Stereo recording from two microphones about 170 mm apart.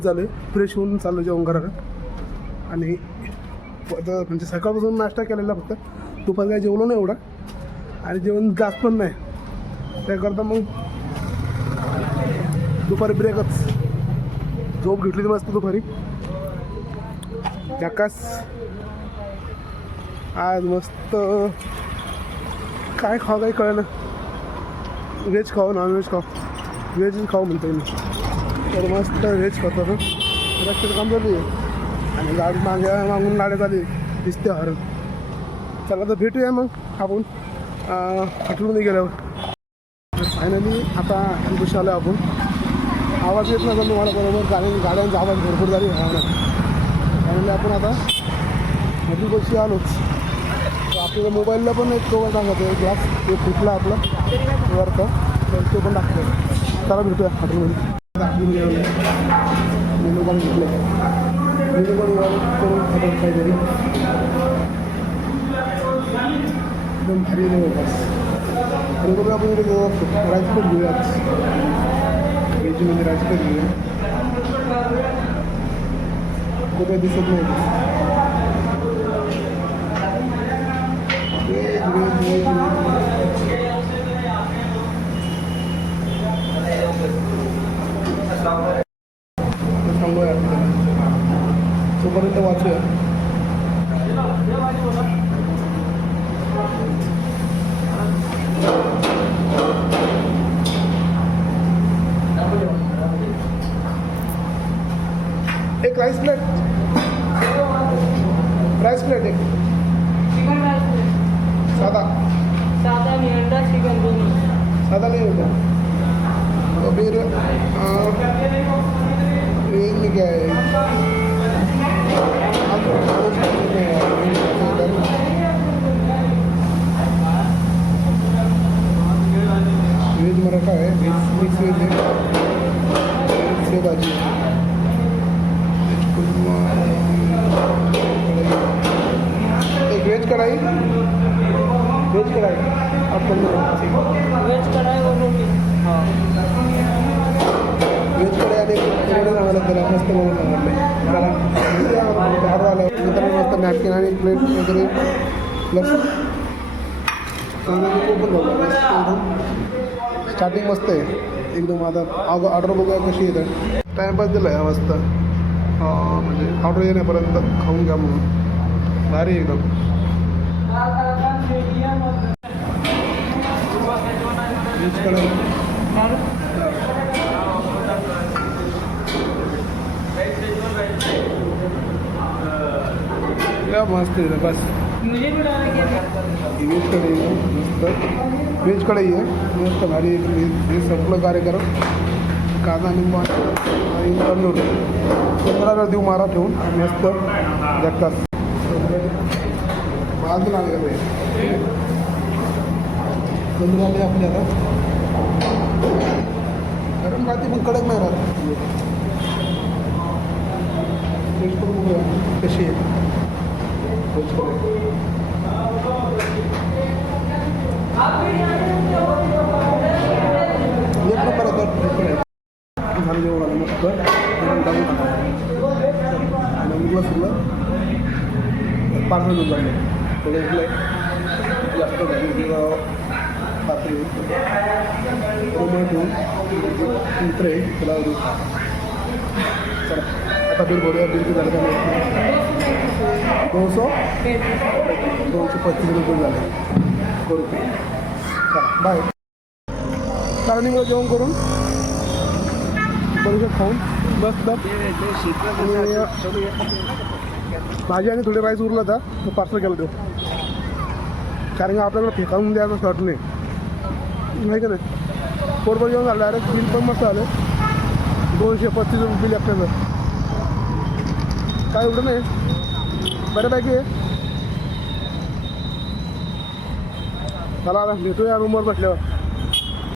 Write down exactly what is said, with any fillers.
झालं फ्रेश होऊन चाललं जेवण करायला. आणि म्हणजे सकाळपासून नाश्ता केलेला फक्त, दुपारी काय जेवलो नाही एवढा आणि जेवण जास्त पण नाही, त्याकरता मग दुपारी ब्रेकच, झोप घेतली मस्त दुपारी जकास. आज मस्त काय खावं काही कळलं, व्हेज खाऊ नॉनव्हेज खाऊ, व्हेज खाऊ म्हणतो मी, तर मस्त व्हेज खातो ना. रस्त्याचं काम चालू आहे आणि गाडी मागे मागून गाड्या चालू दिसते हरण. चला तर भेटूया मग आपण हॉटेलमध्ये गेल्यावर. फायनली आता अंकुश आलो आपण. आवाज येत नका तुम्हाला बरोबर, कारण गाड्यांचा आवाज भरपूर झाली हवामान. फायनली आपण आता हॉटेलपाशी आलोच. आपल्याला मोबाईलला पण एक कवर टाकायचं आहे, ग्लास ते फुटला आपला वरचा, तर तो पण टाकतो. त्याला भेटूया हॉटेलमध्ये. दाखवून घेऊन मेनू पण घेतलं आहे, मेनू पण करून खातात काहीतरी एकदम भारी नाही बस. आणि बघा आपण इकडे राजकोट घेऊया, व्हेजमध्ये राजकोट घेऊया. कुठे दिसत नाही सांगूया तोपर्यंत वाचूया. एक राईस प्लेट, राईस प्लेट एक सादा सादा नहीं अंडा चिकन दोनों सादा नहीं होता. तो फिर वेज में क्या है, वेज मराठा है, वेज मिक्स वेज है, से भाजी एक वेज कढ़ाई, वेज कढ़ाई आपको वेज कढ़ाई और रोटी. हाँ वेज कढ़ाई आणि तेवढं सांगायला त्याला मस्त म्हणून सांगितलं त्याला. बाहेर आलं मित्रांनो मस्त नॅपकिन आणि प्लेट वगैरे प्लस कांदा पण बघा मस्त. स्टार्टिंग मस्त आहे एकदम. आता ऑर्डर बघूया कशी येतं. टाईमपास दिला आहे मस्त, म्हणजे ऑर्डर येण्यापर्यंत खाऊन घ्या म्हणून भारी एकदम. क्या मस्त है बस. वेज कढ़ाई है मस्त, वेज कढ़ाई है मस्त भारी. हे संपलं कार्यक्रम. कांदा निंबू आणि तांदूळ पंधरा देऊ मारा ठेवून मस्त जगतात. बाजूला लागले तांदूळ आले आपले. आता गरम राहते पण कडक नाही राहत. टेस्ट करून बघूया कशी आहे. एक नंबर आहे झालं जेवण आलं मस्त. आणि मुलं सुद्धा पार्सल दूध झाले थोडं इथलं जास्त झाली पातळी कोमळ ठेवून मित्र आहे त्याला दूध. चला आता बिल बोलूया. बिल किती झालं का दोनशे दोनशे पस्तीस रुपये झाले करू. चला बाय. कारण मी जेवण करून बरोबर खाऊन बसतात. भाजी आणि थोडे राईस उरला होता तो पार्सल केला देऊ, कारण की आपल्याला फेकावून द्यायचं शॉर्ट नाही नाही का नाही. पोटभर जेवण झालं. डायरेक्ट बिल पण मस्त आलं दोनशे पस्तीस रुपये बिल एकट्याचं. काय एवढं नाही बऱ्यापैकी आहे. चला आता भेटूया रूमवर बसल्यावर.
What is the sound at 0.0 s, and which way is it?
A man's voice, 10° left (ahead or behind).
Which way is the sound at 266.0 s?
25° left (ahead or behind).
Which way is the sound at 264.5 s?
25° left (ahead or behind).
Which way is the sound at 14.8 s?
5° left (ahead or behind).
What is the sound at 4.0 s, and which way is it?
Speech, centre (ahead or behind).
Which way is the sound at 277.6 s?
30° left (ahead or behind).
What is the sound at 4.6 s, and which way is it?
A man's voice, 15° left (ahead or behind).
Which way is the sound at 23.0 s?
10° left (ahead or behind).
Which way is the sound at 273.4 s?
25° left (ahead or behind).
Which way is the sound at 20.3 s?
15° left (ahead or behind).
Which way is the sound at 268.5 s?
25° left (ahead or behind).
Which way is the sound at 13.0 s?
10° left (ahead or behind).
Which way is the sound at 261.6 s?
20° left (ahead or behind).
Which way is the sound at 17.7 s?
10° left (ahead or behind).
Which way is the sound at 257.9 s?
20° left (ahead or behind).